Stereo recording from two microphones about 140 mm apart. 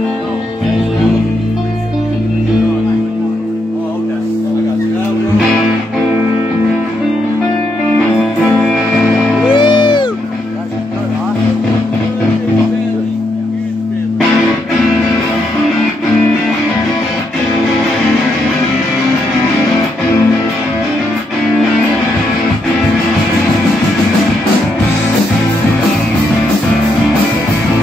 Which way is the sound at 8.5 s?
Centre (ahead or behind).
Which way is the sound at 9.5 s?
35° left (ahead or behind).